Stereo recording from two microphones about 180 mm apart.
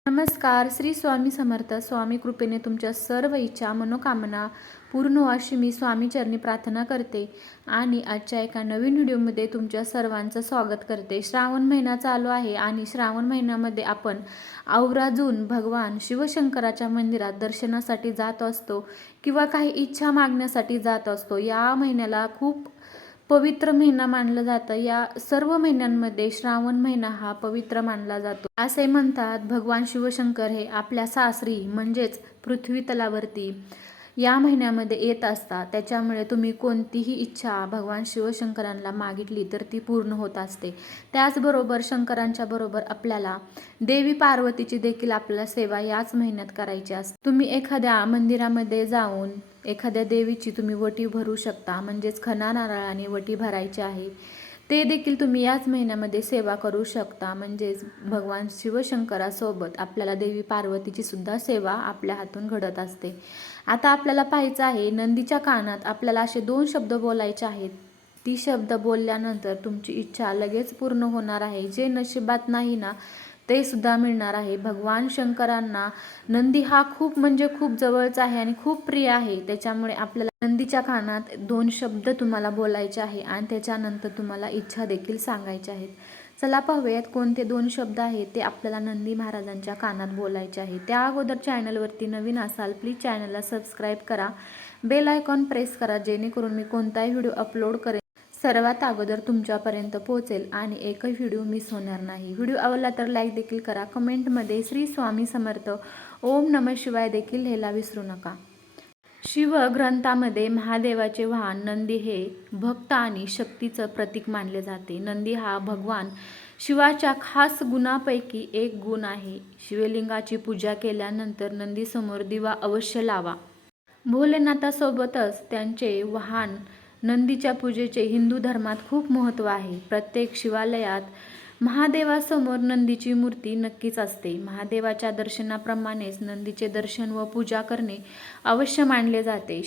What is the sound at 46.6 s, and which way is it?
A woman's voice, 20° left (ahead or behind).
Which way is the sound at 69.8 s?
15° left (ahead or behind).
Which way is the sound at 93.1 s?
10° left (ahead or behind).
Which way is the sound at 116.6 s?
5° left (ahead or behind).